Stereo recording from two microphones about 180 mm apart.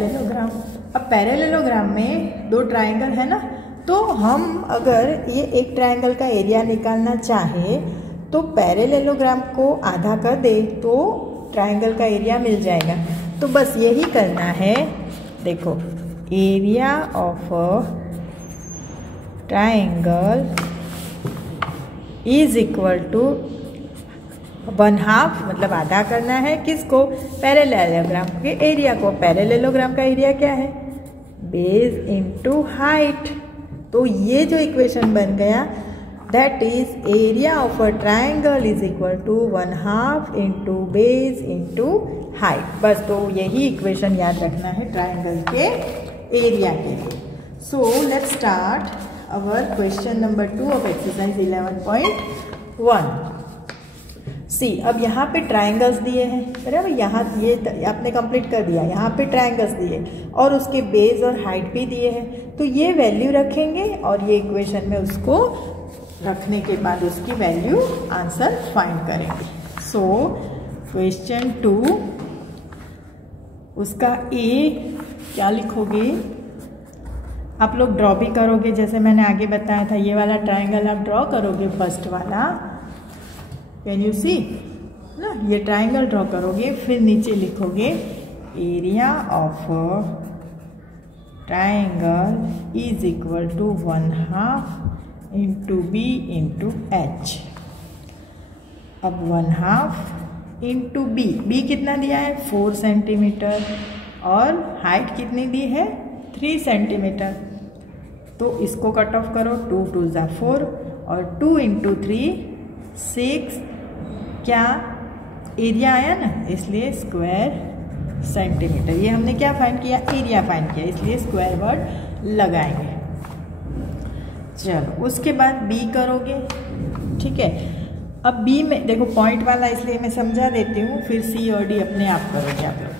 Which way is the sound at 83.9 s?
20° left (ahead or behind).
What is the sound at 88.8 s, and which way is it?
A woman's voice, 40° left (ahead or behind).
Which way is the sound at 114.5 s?
40° left (ahead or behind).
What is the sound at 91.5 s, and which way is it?
A woman's voice, 40° left (ahead or behind).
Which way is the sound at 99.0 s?
45° left (ahead or behind).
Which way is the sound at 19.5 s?
Centre (ahead or behind).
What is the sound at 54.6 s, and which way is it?
A woman's voice, 15° left (ahead or behind).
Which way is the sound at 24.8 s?
Centre (ahead or behind).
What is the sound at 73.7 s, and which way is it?
A woman's voice, 40° left (ahead or behind).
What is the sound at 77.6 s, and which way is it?
A woman's voice, 40° left (ahead or behind).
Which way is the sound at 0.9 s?
25° left (ahead or behind).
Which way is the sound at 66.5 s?
20° left (ahead or behind).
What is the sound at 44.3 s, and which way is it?
Speech, 25° left (ahead or behind).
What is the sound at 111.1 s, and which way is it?
A woman's voice, 40° left (ahead or behind).